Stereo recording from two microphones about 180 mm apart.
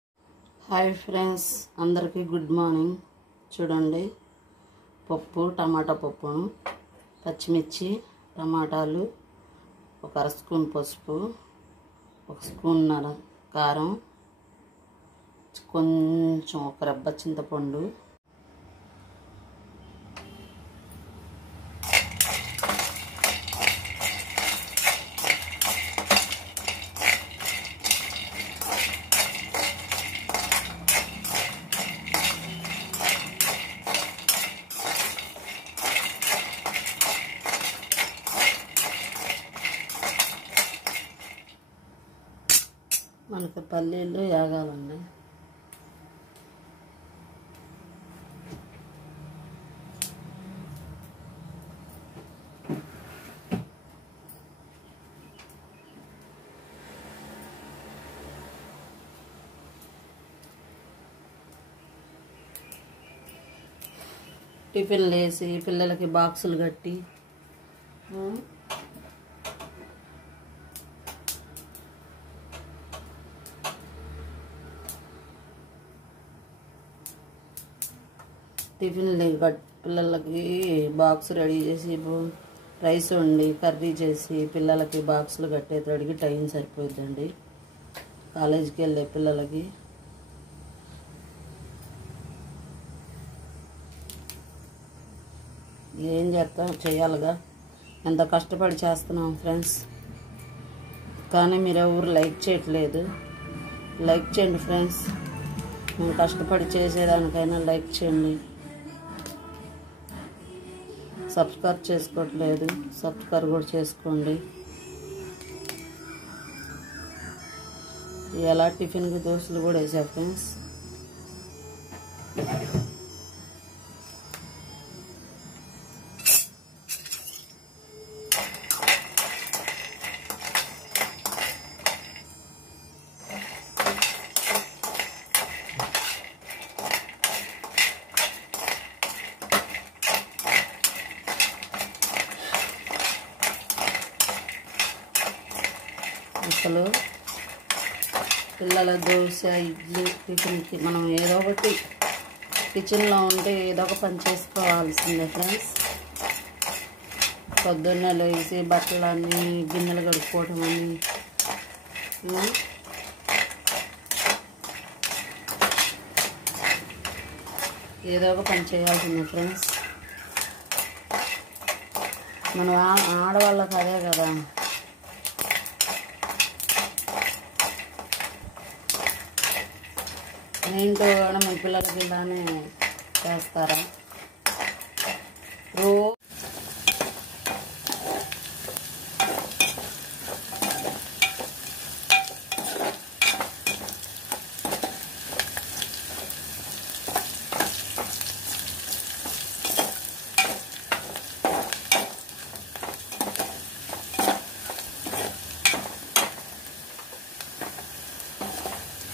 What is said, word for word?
Hi friends, అందరికీ good morning. చూడండి, పప్పు టమాటా పప్పును, పచ్చిమిర్చి, టమాటాలు, ఒక అర స్పూన్ పసుపు, ఒక స్పూన్నర కారం, కొంచెం ఒక రెబ్బ చింతపండు, మనకి పల్లీలు వేగాలండి. టిఫిన్లు వేసి పిల్లలకి బాక్సులు కట్టి టిఫిన్లు పిల్లలకి బాక్స్ రెడీ చేసి రైస్ వండి కర్రీ చేసి పిల్లలకి బాక్సులు కట్టేటడికి టైం సరిపోతుందండి. కాలేజీకి వెళ్ళే పిల్లలకి ఏం చేస్తాం, చేయాలిగా. ఎంత కష్టపడి చేస్తున్నాం ఫ్రెండ్స్, కానీ మీరు ఎవరు లైక్ చేయట్లేదు. లైక్ చేయండి ఫ్రెండ్స్, మేము కష్టపడి చేసేదానికైనా లైక్ చేయండి. సబ్స్క్రైబ్ చేసుకోవట్లేదు, సబ్స్క్రైబ్ కూడా చేసుకోండి. ఎలా టిఫిన్కి దోశలు కూడా వేసా ఫ్రెండ్స్. అసలు పిల్లల దోశ ఇడ్లీ టిఫిన్కి మనం ఏదో ఒకటి కిచెన్లో ఉంటే ఏదో ఒక పని చేసుకోవాల్సిందే ఫ్రెండ్స్. పొద్దున్నే లేసి బట్టలన్నీ గిన్నెలు కడుక్కోవటం అని ఏదో ఒక పని చేయాల్సిందే ఫ్రెండ్స్. మనం ఆడవాళ్ళకి అదే కదా. ఇంట్లో కూడా మీ పిల్లలకి ఇలానే చేస్తారా? రో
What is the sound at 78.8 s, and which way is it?
Speech, 45° right (ahead or behind).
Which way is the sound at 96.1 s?
40° right (ahead or behind).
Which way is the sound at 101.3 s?
40° right (ahead or behind).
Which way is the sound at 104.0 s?
40° right (ahead or behind).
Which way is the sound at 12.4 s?
20° right (ahead or behind).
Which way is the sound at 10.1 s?
20° right (ahead or behind).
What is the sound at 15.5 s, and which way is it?
Speech, 15° right (ahead or behind).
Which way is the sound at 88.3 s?
45° right (ahead or behind).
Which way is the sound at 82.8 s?
45° right (ahead or behind).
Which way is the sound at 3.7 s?
20° right (ahead or behind).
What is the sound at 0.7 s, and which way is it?
Speech, 20° right (ahead or behind).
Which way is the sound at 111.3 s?
40° right (ahead or behind).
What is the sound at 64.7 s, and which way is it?
Speech, 45° right (ahead or behind).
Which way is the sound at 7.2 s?
20° right (ahead or behind).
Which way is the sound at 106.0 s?
40° right (ahead or behind).